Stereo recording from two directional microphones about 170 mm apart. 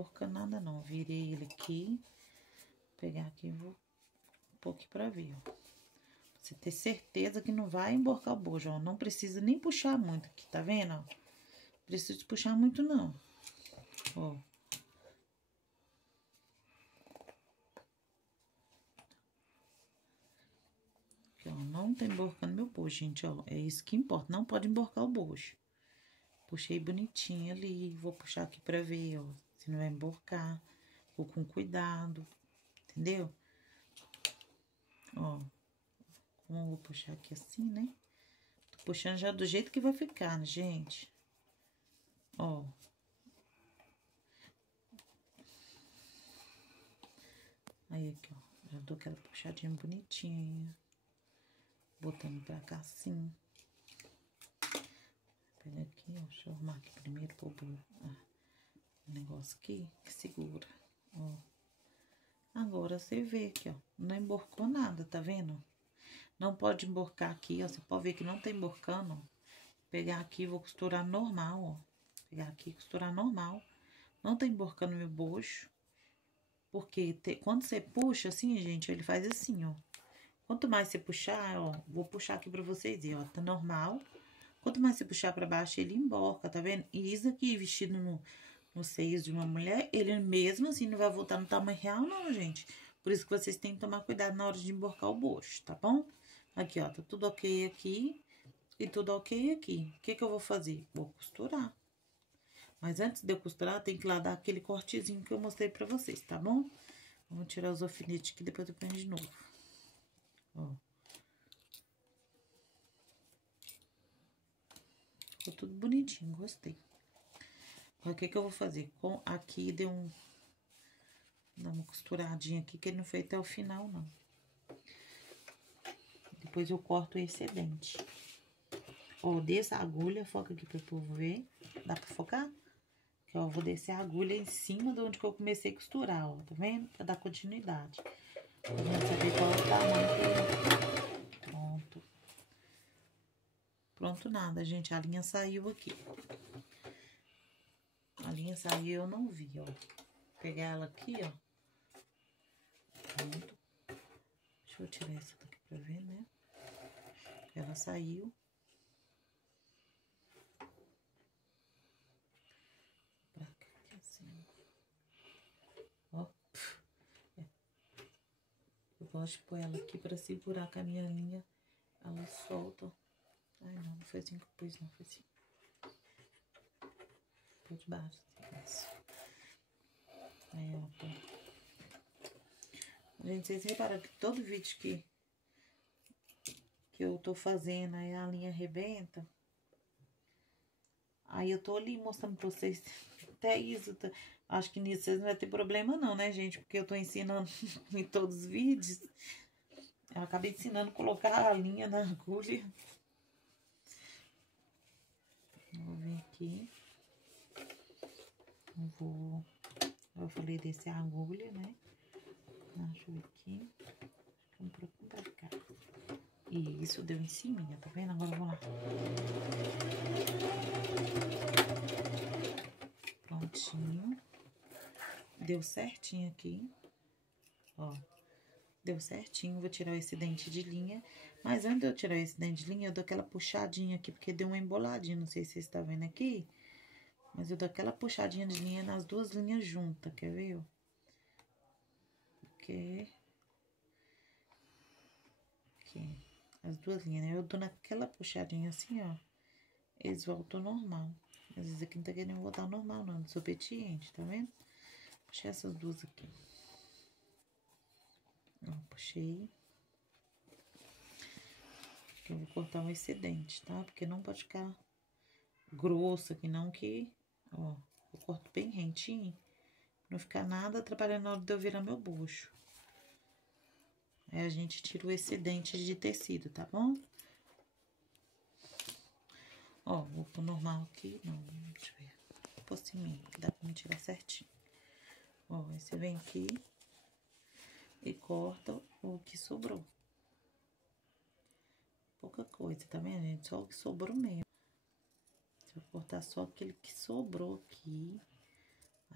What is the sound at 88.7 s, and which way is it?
Speech, 85° right.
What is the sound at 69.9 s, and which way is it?
Speech, 90° right.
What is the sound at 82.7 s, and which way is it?
Speech, 85° right.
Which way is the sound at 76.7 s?
90° right.